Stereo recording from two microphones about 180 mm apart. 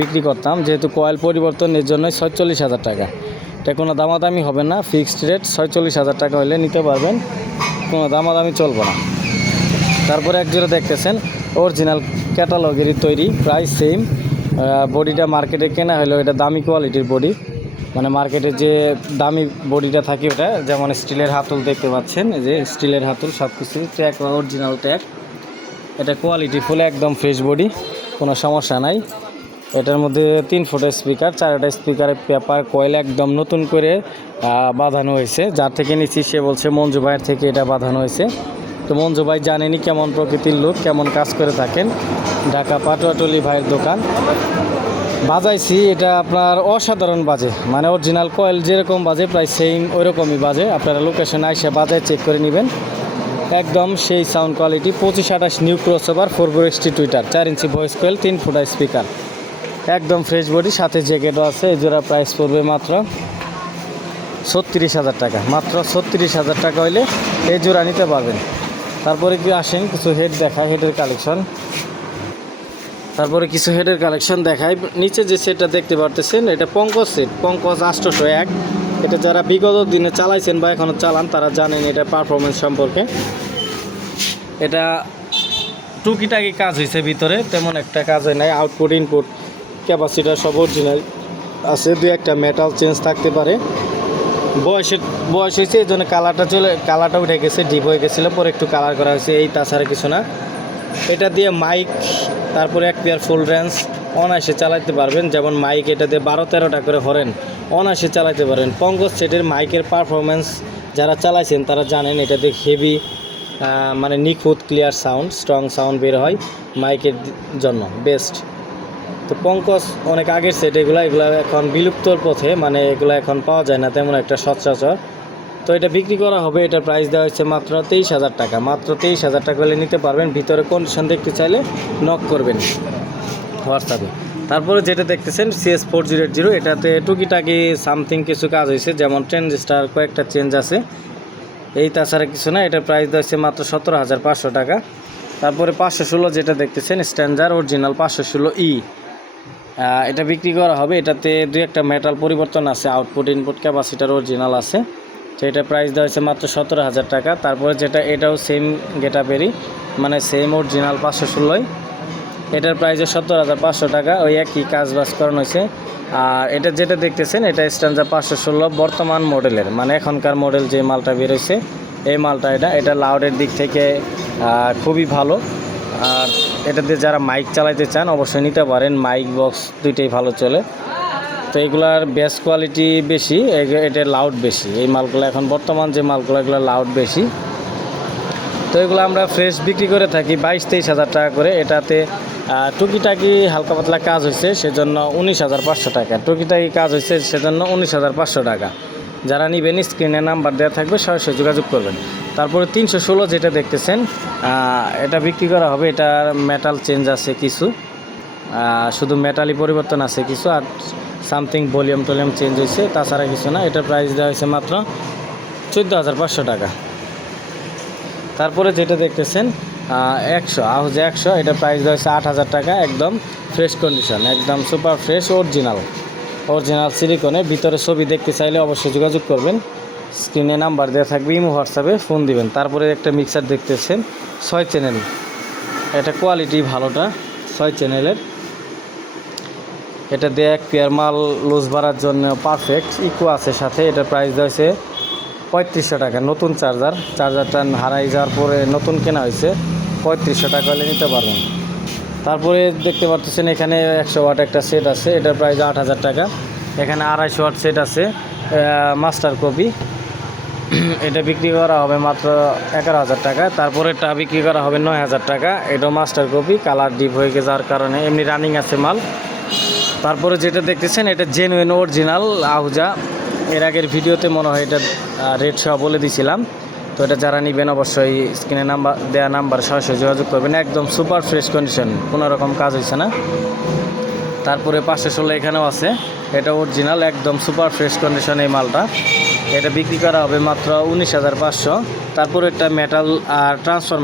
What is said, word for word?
বিক্রি করতাম, যেহেতু কয়েল পরিবর্তনের জন্য ছয়চল্লিশ হাজার টাকা। এটা কোনো দামাদামি হবে না, ফিক্সড রেট ছয়চল্লিশ হাজার টাকা হলে নিতে পারবেন, কোনো দামাদামি চলবে না। তারপরে এক জোড়া দেখতেছেন অরিজিনাল ক্যাটালগেরই তৈরি, প্রায় সেম। বডিটা মার্কেটে কেনা হলো, এটা দামি কোয়ালিটির বডি, মানে মার্কেটে যে দামি বডিটা থাকে ওটা, যেমন স্টিলের হাতল দেখতে পাচ্ছেন, যে স্টিলের হাতল সব কিছু ট্যাগ অরিজিনাল ট্যাগ। এটা কোয়ালিটি ফুল একদম ফ্রেশ বডি, কোনো সমস্যা নাই। এটার মধ্যে তিন ফুটের স্পিকার, চারটা স্পিকারের পেপার কয়েল একদম নতুন করে বাঁধানো হয়েছে। যার থেকে নিচ্ছি সে বলছে মঞ্জু ভাইয়ের থেকে এটা বাঁধানো হয়েছে। তো মঞ্জু ভাই জানেনি কেমন প্রকৃতির লোক, কেমন কাজ করে থাকেন। ঢাকা পাটুয়াটলি ভাইয়ের দোকান। বাজাইছি এটা আপনার অসাধারণ বাজে, মানে অরিজিনাল কয়েল যেরকম বাজে প্রায় সেম ওইরকমই বাজে। আপনারা লোকেশনে এসে বাজায় চেক করে নেবেন, একদম সেই সাউন্ড কোয়ালিটি। পঁচিশ আঠাশ new crossover four four XT Twitter, চার ইঞ্চি ভয়েস কয়েল, তিন ফুটা স্পিকার, একদম ফ্রেশ বডি, সাথে জ্যাকেটও আছে। এই জোড়া প্রাইস পড়বে মাত্র ছত্রিশ হাজার টাকা, মাত্র ছত্রিশ হাজার টাকা হইলে এই জোড়া নিতে পারবেন। তারপরে কি আসেন কিছু হেড দেখায়, হেডের কালেকশন। তারপরে কিছু হেডের কালেকশন দেখায়। নিচে যে সেটটা দেখতে পারতেছেন এটা পঙ্কজ সেট, পঙ্কজ আটশোশো এক। এটা যারা বিগত দিনে চালাইছেন বা এখনও চালান তারা জানেন এটা পারফরমেন্স সম্পর্কে। এটা টুকিটাকি কাজ হয়েছে ভিতরে, তেমন একটা কাজ হয় নাই। আউটপুট ইনপুট ক্যাপাসিটার সব অরিজিনাল আছে, দু একটা মেটাল চেঞ্জ থাকতে পারে। বয়সের বয়স হয়েছে এই জন্য কালারটা চলে কালারটা উঠে গেছে, ডিপ হয়ে গেছিলো, পরে একটু কালার করা হয়েছে, এই তাছাড়া কিছু না। এটা দিয়ে মাইক, তারপরে এক পেয়ার ফুল রেঞ্জ অনায়াসে চালাতে পারবেন। যেমন মাইক এটা দিয়ে বারো তেরোটা করে হরেন অনায়াসে চালাতে পারেন। পঙ্কজ সেটের মাইকের পারফরমেন্স যারা চালাইছেন তারা জানেন, এটা দিয়ে হেভি মানে নিখুঁত ক্লিয়ার সাউন্ড, স্ট্রং সাউন্ড বের হয় মাইকের জন্য, বেস্ট। তো পঙ্কজ অনেক আগের সেট এগুলো, এগুলো এখন বিলুপ্তর পথে, মানে এগুলো এখন পাওয়া যায় না তেমন একটা সচরাচর। তো এটা বিক্রি করা হবে, এটা প্রাইস দেওয়া হচ্ছে মাত্র তেইশ হাজার টাকা, মাত্র তেইশ হাজার টাকা হলে নিতে পারবেন। ভিতরে কন্ডিশন দেখতে চাইলে নক করবেন হোয়াটসঅ্যাপে। তারপরে যেটা দেখতেছেন CS four zero eight zero, এটাতে টুকিটাকি সামথিং কিছু কাজ হয়েছে, যেমন ট্রানজিস্টার কয়েকটা চেঞ্জ আছে, এই তাছাড়া কিছু না। এটা প্রাইস দেওয়া হচ্ছে মাত্র সতেরো হাজার পাঁচশো টাকা। তারপরে পাঁচশো ষোলো যেটা দেখতেছেন স্ট্যান্ডার্ড অরিজিনাল পাঁচশো ষোলো ই, এটা বিক্রি করা হবে। এটাতে দুই একটা মেটাল পরিবর্তন আছে, আউটপুট ইনপুট ক্যাপাসিটার অরিজিনাল আছে। তো এটা প্রাইস দেওয়া হয়েছে মাত্র সতেরো হাজার টাকা। তারপরে যেটা এটাও সেম গেটাপেরই, মানে সেম অরিজিনাল পাঁচশো ষোলোই, এটার প্রাইসে সত্তর হাজার পাঁচশো টাকা, ওই একই কাজ বাজ করানো হয়েছে। আর এটা যেটা দেখতেছেন এটা স্ট্যান্ডার্ড পাঁচশো ষোলো বর্তমান মডেলের, মানে এখনকার মডেল যে মালটা বেরোচ্ছে এই মালটা। এটা এটা লাউডের দিক থেকে খুবই ভালো। আর এটাতে যারা মাইক চালাইতে চান অবশ্যই নিতে পারেন, মাইক বক্স দুইটাই ভালো চলে। তো এগুলার বেস কোয়ালিটি বেশি, এটা লাউড বেশি, এই মালগুলো এখন বর্তমান যে মালগুলো এগুলো লাউড বেশি। তো এগুলো আমরা ফ্রেশ বিক্রি করে থাকি বাইশ তেইশ হাজার টাকা করে। এটাতে টুকিটাকি হালকা পাতলা কাজ হয়েছে সেজন্য উনিশ হাজার পাঁচশো টাকা, টুকিটাকি কাজ হয়েছে সেজন্য উনিশ হাজার পাঁচশো টাকা। যারা নেবেন স্ক্রিনে নাম্বার দেওয়া থাকবে, সরাসরি যোগাযোগ করবেন। তারপরে তিনশো ষোলো যেটা দেখতেছেন এটা বিক্রি করা হবে। এটার মেটাল চেঞ্জ আছে কিছু, শুধু মেটালই পরিবর্তন আছে কিছু, আর সামথিং ভলিউম টলিউম চেঞ্জ হয়েছে, তাছাড়া কিছু না। এটার প্রাইস দেওয়া হয়েছে মাত্র চোদ্দো হাজার পাঁচশো টাকা। তারপরে যেটা দেখতেছেন একশো আহুজ একশো, এটা প্রাইস দেওয়া হয়েছে আট হাজার টাকা, একদম ফ্রেশ কন্ডিশন, একদম সুপার ফ্রেশ অরিজিনাল অরিজিনাল সিলিকনে। ভিতরে ছবি দেখতে চাইলে অবশ্যই যোগাযোগ করবেন, স্ক্রিনে নাম্বার দেওয়া থাকবে, ইমো হোয়াটসঅ্যাপে ফোন দিবেন। তারপরে একটা মিক্সার দেখতেছেন ছয় চ্যানেল, এটা কোয়ালিটি ভালোটা, ছয় চ্যানেলের। এটা দিয়ে এক পেয়ার মাল লুজ ভরার জন্য পারফেক্ট, ইকো আছে সাথে। এটা প্রাইস দেওয়া হয়েছে পঁয়ত্রিশশো টাকা, নতুন চার্জার, চার্জারটা হারাই যাওয়ার পরে নতুন কেনা হয়েছে, পঁয়ত্রিশশো টাকা হলে নিতে পারবেন। তারপরে দেখতে পাচ্ছেন এখানে একশো ওয়াট একটা সেট আছে, এটার প্রাইস আট হাজার টাকা। এখানে আড়াইশো ওয়াট সেট আছে মাস্টার কপি, এটা বিক্রি করা হবে মাত্র এগারো হাজার টাকা। তারপরে এটা বিক্রি করা হবে নয় হাজার টাকা, এটাও মাস্টার কপি, কালার ডিপ হয়ে যাওয়ার কারণে, এমনি রানিং আছে মাল। তারপরে যেটা দেখতেছেন এটা জেনুইন অরিজিনাল আহুজা, এর আগের ভিডিওতে মনে হয় এটা রেট সহ বলে দিয়েছিলাম। তো এটা যারা নেবেন অবশ্যই স্ক্রিনে নাম্বার দেওয়া নাম্বার সরাসরি যোগাযোগ করবেন, একদম সুপার ফ্রেশ কন্ডিশন, কোনো রকম কাজ হয়েছে না। তারপরে পাঁচশো ষোলো এখানেও আছে, এটা অরিজিনাল একদম সুপার ফ্রেশ কন্ডিশন এই মালটা। এটা বিক্রি করা হবে মাত্র উনিশ হাজার পাঁচশো। তারপরে একটা মেটাল আর ট্রান্সফরমার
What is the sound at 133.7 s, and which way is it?
Speech, 20° left (ahead or behind).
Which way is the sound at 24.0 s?
15° left (ahead or behind).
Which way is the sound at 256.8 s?
10° left (ahead or behind).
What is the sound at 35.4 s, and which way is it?
Speech, 30° left (ahead or behind).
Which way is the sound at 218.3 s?
25° left (ahead or behind).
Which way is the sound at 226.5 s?
30° left (ahead or behind).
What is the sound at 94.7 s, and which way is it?
Speech, 40° left (ahead or behind).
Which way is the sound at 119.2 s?
35° left (ahead or behind).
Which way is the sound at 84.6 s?
15° left (ahead or behind).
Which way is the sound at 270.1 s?
20° left (ahead or behind).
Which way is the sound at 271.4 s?
15° left (ahead or behind).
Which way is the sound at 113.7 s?
35° left (ahead or behind).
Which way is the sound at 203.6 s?
20° left (ahead or behind).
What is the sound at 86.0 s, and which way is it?
Speech, 5° left (ahead or behind).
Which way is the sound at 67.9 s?
20° left (ahead or behind).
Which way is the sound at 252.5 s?
30° left (ahead or behind).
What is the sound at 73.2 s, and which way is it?
Speech, 20° left (ahead or behind).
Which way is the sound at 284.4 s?
20° left (ahead or behind).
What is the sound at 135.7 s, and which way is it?
Speech, 10° left (ahead or behind).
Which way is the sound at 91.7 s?
25° left (ahead or behind).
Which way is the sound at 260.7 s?
25° left (ahead or behind).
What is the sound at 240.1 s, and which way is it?
Speech, centre (ahead or behind).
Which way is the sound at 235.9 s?
5° right (ahead or behind).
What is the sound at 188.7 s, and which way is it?
Speech, 20° left (ahead or behind).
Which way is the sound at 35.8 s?
15° left (ahead or behind).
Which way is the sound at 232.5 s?
5° right (ahead or behind).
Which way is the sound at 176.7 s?
15° left (ahead or behind).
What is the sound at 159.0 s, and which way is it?
Speech, 20° left (ahead or behind).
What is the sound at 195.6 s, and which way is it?
Speech, 20° left (ahead or behind).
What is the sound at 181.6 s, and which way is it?
Speech, 25° left (ahead or behind).